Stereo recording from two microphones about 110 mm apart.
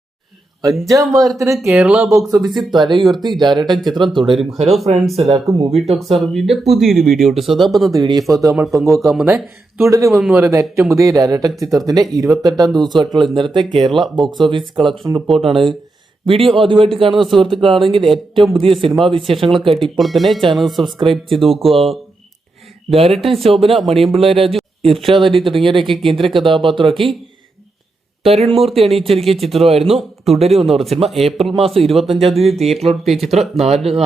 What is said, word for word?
അഞ്ചാം വാരത്തിന് കേരള ബോക്സ് ഓഫീസിൽ തലയുയർത്തി ലാലേട്ടൻ ചിത്രം തുടരും. ഹലോ ഫ്രണ്ട്സ്, എല്ലാവർക്കും മൂവി ടോക്സ് അറിവിന്റെ പുതിയൊരു വീഡിയോ ഇട്ട് സ്വതാപുന്നത് വീഡിയോ ഫോട്ടോ നമ്മൾ പങ്കുവെക്കാൻ പോകുന്ന തുടരുമെന്ന് പറയുന്ന ഏറ്റവും പുതിയ ലാലേട്ടൻ ചിത്രത്തിന്റെ ഇരുപത്തെട്ടാം ദിവസമായിട്ടുള്ള ഇന്നലത്തെ കേരള ബോക്സ് ഓഫീസ് കളക്ഷൻ റിപ്പോർട്ടാണ്. വീഡിയോ ആദ്യമായിട്ട് കാണുന്ന സുഹൃത്തുക്കളാണെങ്കിൽ ഏറ്റവും പുതിയ സിനിമാ വിശേഷങ്ങളൊക്കെ ആയിട്ട് ഇപ്പോൾ തന്നെ ചാനൽ സബ്സ്ക്രൈബ് ചെയ്ത് നോക്കുക. ലാലേട്ടൻ, ശോഭന, മണിയമ്പിള്ള രാജു, ഇർഷാദ് അലി തുടങ്ങിയവരൊക്കെ കേന്ദ്ര കഥാപാത്രമാക്കി തരുൺ മൂർത്തി അണിയിച്ചൊരുക്കിയ ചിത്രമായിരുന്നു തുടരും എന്ന പറഞ്ഞ സിനിമ. ഏപ്രിൽ മാസം ഇരുപത്തഞ്ചാം തീയതി തിയേറ്ററിലെത്തിയ ചിത്രം നാല്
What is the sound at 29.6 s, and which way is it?
Speech, 65° right (ahead or behind).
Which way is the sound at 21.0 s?
50° right (ahead or behind).